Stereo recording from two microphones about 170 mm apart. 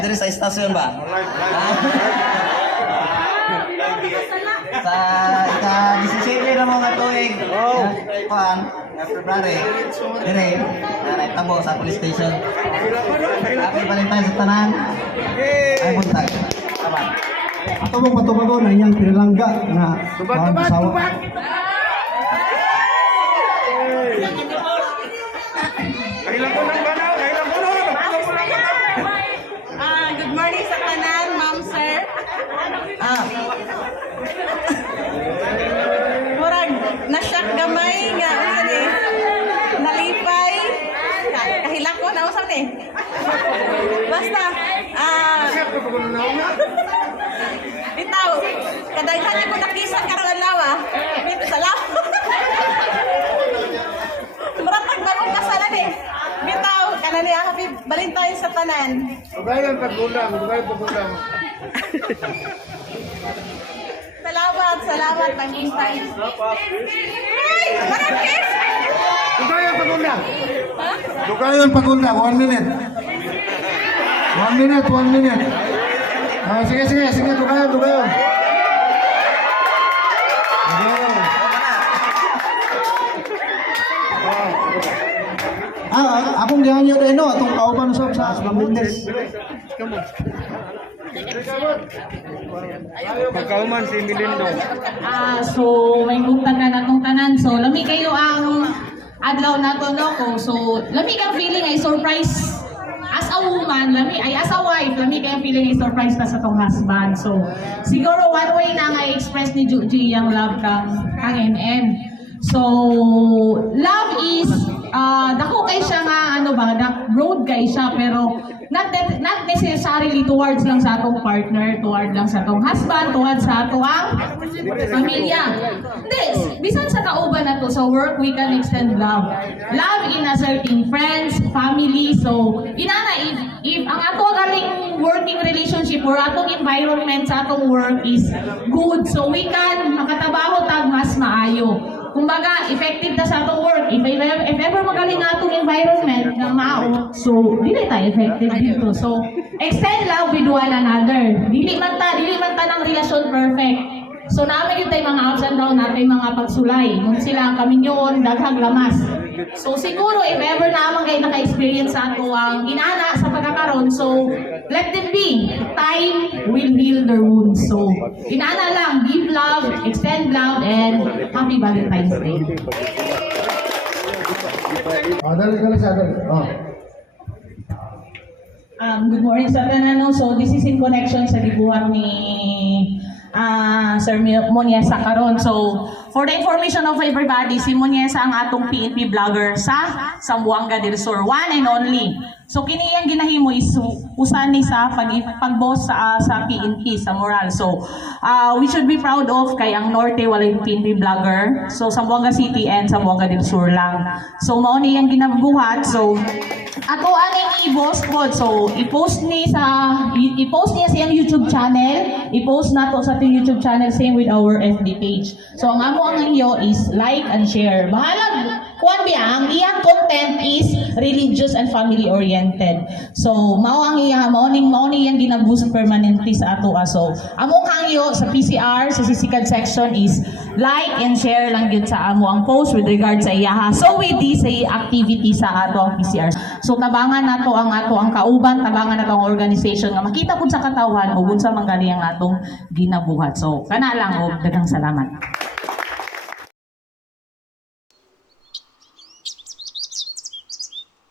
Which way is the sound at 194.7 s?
30° left (ahead or behind).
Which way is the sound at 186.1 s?
20° left (ahead or behind).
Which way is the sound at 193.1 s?
10° left (ahead or behind).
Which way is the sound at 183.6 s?
55° left (ahead or behind).